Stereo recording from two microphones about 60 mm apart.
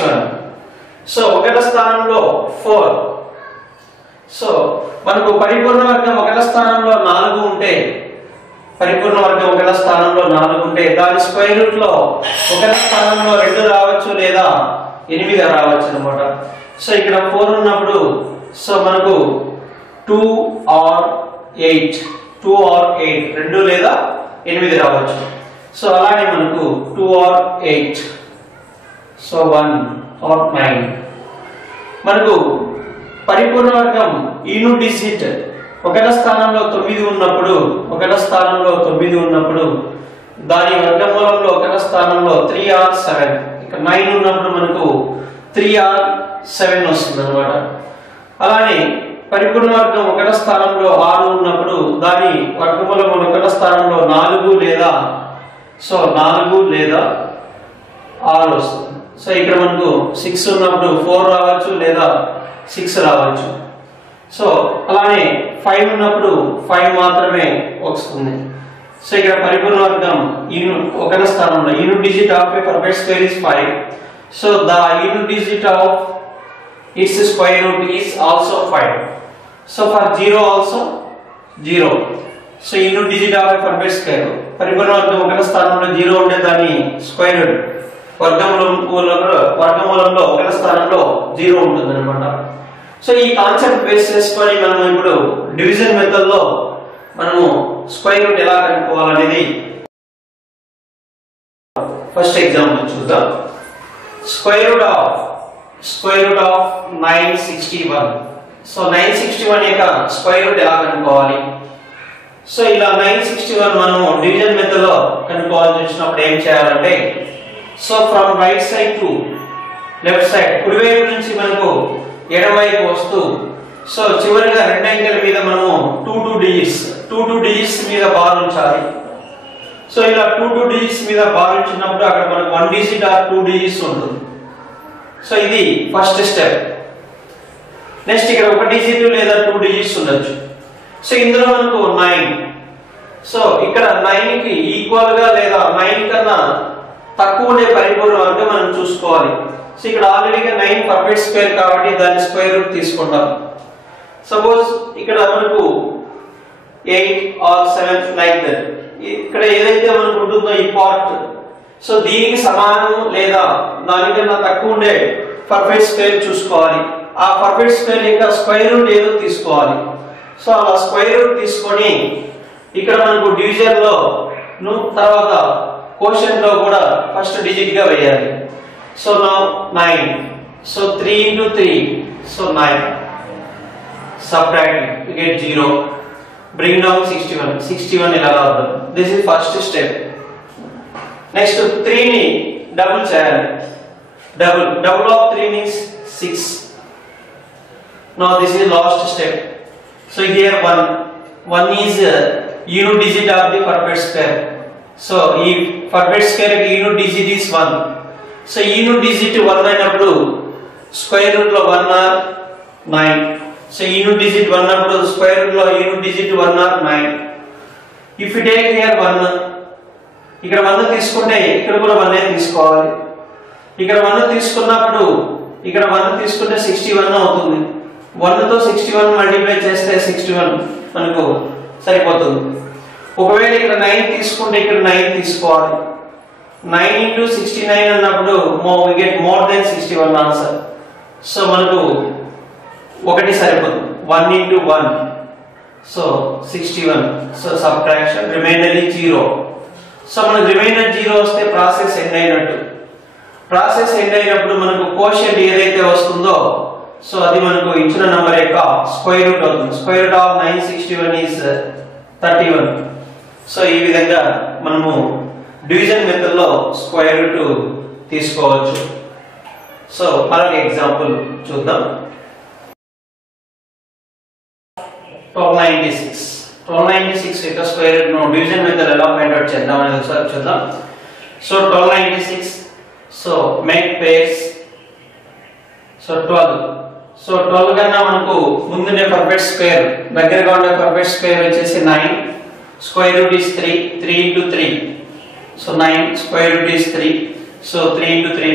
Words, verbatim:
So ఒకట స్థానంలో four. So మనకు పరిపూర్ణ వర్గం ఒకట స్థానంలో నాలుగు ఉంటే పరిపూర్ణ వర్గం ఒకట స్థానంలో నాలుగు ఉంటే దాని స్క్వేర్ రూట్ లో ఒకట స్థానంలో రెండు రావచ్చు లేదా ఎనిమిది రావచ్చు అన్నమాట. సో ఇక్కడ ఫోర్ ఉన్నప్పుడు సో మనకు two are eight two are eight రెండు లేదా ఎనిమిది రావచ్చు. సో అలానే మనకు two are eight so one or nine. మనకు పరిపూర్ణ వర్గం ఈను డిజిట్ ఒకట స్థానంలో తొమ్మిది ఉన్నప్పుడు ఒకట స్థానంలో తొమ్మిది ఉన్నప్పుడు దాని వర్గమూలంలో ఒకట స్థానంలో త్రీ ఆర్ సెవెన్. ఇక్కడ నైన్ ఉన్నప్పుడు మనకు త్రీ ఆర్ సెవెన్ వస్తుంది అనమాట. అలానే పరిపూర్ణ వర్గం ఒకట స్థానంలో ఆరు ఉన్నప్పుడు దాని వర్గమూలం ఒకట స్థానంలో నాలుగు లేదా సో నాలుగు లేదా ఆరు వస్తుంది. సో ఇక్కడ మనకు సిక్స్ ఉన్నప్పుడు ఫోర్ రావచ్చు లేదా సిక్స్ రావచ్చు. సో అలానే ఫైవ్ ఉన్నప్పుడు ఫైవ్ మాత్రమే వస్తుంది. సో ఇక్కడ పరిపూర్ణ వర్గం ఒకట స్థానంలో unit digit of a perfect square is five. So the unit digit of it's square root is also five. So for zero also zero. So unit digit of a perfect square పరిపూర్ణ వర్గం ఒకట స్థానంలో zero ఉంటే దాని square root వర్గమూలంలో వర్గమూలంలో ఒకట స్థానంలో zero ఉంటుంది అనమాట. సో ఈ కాన్సెప్ట్ బేస్ చేసుకొని మనం ఇప్పుడు డివిజన్ మెథడ్ లో మనము స్క్వేర్ రూట్ ఎలా కనుక్కోవాలనేది ఫస్ట్ ఎగ్జాంపుల్ చూద్దాం. Square root of square root of nine sixty one. So nine sixty one యొక్క స్క్వేర్ రూట్ ఎలా కనుక్కోవాలి? సో ఇలా నైన్ సిక్స్టీ వన్ మనము డివిజన్ మెథడ్ లో కనుక్కోవాల్సి వచ్చినప్పుడు ఏం చేయాలంటే so from right side to left side కుడివైపు నుంచి మనకు ఎడమవైపు వస్తూ సో చివరిగా రెండు అంకెల మీద మనము two two digits two two digits మీద బార్ ఉంచాలి. సో ఇలా టూ టూ డిజిట్స్ మీద బార్ ఉంచినప్పుడు అక్కడ మనకు one digit are two digits ఉంటుంది. సో ఇది ఫస్ట్ స్టెప్. నెక్స్ట్ ఇక్కడ ఒక డిజిట్ లేదా టూ డిజిట్స్ ఉండొచ్చు. సో ఇందులో మనకు నైన్. సో ఇక్కడ నైన్ కి ఈక్వల్ గా లేదా నైన్ కన్నా తక్కువ ఉండే పరిపూర్ణ వర్గం మనం చూసుకోవాలి. సో ఇక్కడ ఆల్రెడీగా నైన్ పర్ఫెక్ట్ స్క్వేర్ కాబట్టి దాని స్క్వేర్ రూట్ తీసుకుంటాం. సపోజ్ ఇక్కడ మనకు eight are seven like that. ఇక్కడ ఏదైతే మనకు ఉంటుందో ఈ పార్ట్ సో దీనికి సమానం లేదా దానికన్నా తక్కువ ఉండే పర్ఫెక్ట్ స్క్వేర్ చూసుకోవాలి. ఆ పర్ఫెక్ట్ స్క్వేర్ యొక్క స్క్వేర్ రూట్ ఏదో తీసుకోవాలి. సో అలా స్క్వేర్ రూట్ తీసుకొని ఇక్కడ మనకు డివిజన్ లో తర్వాత కోషెంట్ లో కూడా ఫస్ట్ డిజిట్ గా వేయాలి. So now nine. So three into three so nine. Subtract you get zero. Bring down sixty-one. sixty-one ఇలా రాద్దాం. This is first step. Next three ని డబుల్ చేయాలి. Double double of three means six. Now this is last step. So here one one is uh, unit digit of the perfect square. So if perfect square unit digit is one. So unit digit one అయినప్పుడు square root లో one are nine. So unit digit one అప్పుడు square root లో unit digit one are nine. If you take here one, ఇక్కడ one తీసుకుంటే ఇక్కడ కూడా one తీసుకోవాలి. ఇక్కడ one తీసుకున్నప్పుడు ఇక్కడ one తీసుకుంటే sixty-one అవుతుంది. one తో sixty-one మల్టిప్లై చేస్తే sixty-one మనకు సరిపోతుంది. ఒకవేళ ఇక్కడ nine తీసుకుంటే ఇక్కడ nine తీసుకోవాలి. nine into sixty-nine అన్నప్పుడు we get more than sixty-one answer. So మనకు ఒకటి సరిపోతుంది. one into one so sixty-one. So subtraction reminder is zero. So మనకు రిమైండర్ జీరో వస్తే ప్రాసెస్ ఎండ్ అయినట్టు. ప్రాసెస్ ఎండ్ అయినప్పుడు మనకు కోషెంట్ ఏదైతే వస్తుందో సో అది మనకు ఇచ్చిన నంబర్ యొక్క స్క్వేర్ రూట్ అవుతుంది. Square root of nine sixty one is thirty-one. So ఈ విధంగా మనము డివిజన్ మెథడ్ లో స్క్వేర్ రూట్ తీసుకోవచ్చు. సో మరొక ఎగ్జాంపుల్ చూద్దాం. twelve ninety-six. twelve ninety-six యొక్క స్క్వేర్ రూట్ ను డివిజన్ మెథడ్ ఎలా ఫైండ్ అవుట్ చేద్దాం అనేది ఒకసారి చూద్దాం. So twelve ninety-six so make pairs. So twelve. So twelve కన్నా మనకు ముందునే పర్ఫెక్ట్ స్క్వేర్ దగ్గరగా ఉండే పర్ఫెక్ట్ స్క్వేర్ వచ్చేసి nine. Square root is three. three into three. So nine. Square root is three. So three into three.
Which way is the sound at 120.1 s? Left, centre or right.
Centre.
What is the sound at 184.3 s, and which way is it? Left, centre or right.
A man's voice, centre.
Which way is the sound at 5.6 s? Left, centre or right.
Centre.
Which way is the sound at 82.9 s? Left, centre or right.
Centre.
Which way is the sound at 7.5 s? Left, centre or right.
Centre.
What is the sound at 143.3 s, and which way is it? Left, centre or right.
A man's voice, centre.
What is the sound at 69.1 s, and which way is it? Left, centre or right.
A man's voice, centre.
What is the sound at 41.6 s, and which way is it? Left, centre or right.
A man's voice, centre.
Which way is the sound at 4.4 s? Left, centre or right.
Centre.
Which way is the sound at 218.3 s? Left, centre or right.
Centre.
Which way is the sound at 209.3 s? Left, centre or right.
Centre.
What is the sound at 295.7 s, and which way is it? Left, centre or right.
A man's voice, centre.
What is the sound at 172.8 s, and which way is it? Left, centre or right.
A man's voice, centre.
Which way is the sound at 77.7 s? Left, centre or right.
Centre.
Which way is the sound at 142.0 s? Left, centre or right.
Centre.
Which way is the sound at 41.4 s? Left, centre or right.
Centre.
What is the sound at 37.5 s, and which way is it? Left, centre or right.
A man's voice, centre.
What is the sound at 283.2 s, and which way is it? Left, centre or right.
A man's voice, centre.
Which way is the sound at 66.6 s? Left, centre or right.
Centre.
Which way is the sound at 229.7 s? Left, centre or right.
Centre.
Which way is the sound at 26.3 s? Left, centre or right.
Centre.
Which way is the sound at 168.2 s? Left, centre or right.
Centre.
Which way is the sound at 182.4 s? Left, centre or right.
Centre.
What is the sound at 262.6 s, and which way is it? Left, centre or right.
A man's voice, centre.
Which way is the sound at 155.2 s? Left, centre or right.
Centre.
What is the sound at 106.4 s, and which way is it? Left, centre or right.
A man's voice, centre.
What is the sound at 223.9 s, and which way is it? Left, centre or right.
A man's voice, centre.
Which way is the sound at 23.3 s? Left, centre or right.
Centre.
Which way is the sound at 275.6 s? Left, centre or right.
Centre.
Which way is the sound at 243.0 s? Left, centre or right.
Centre.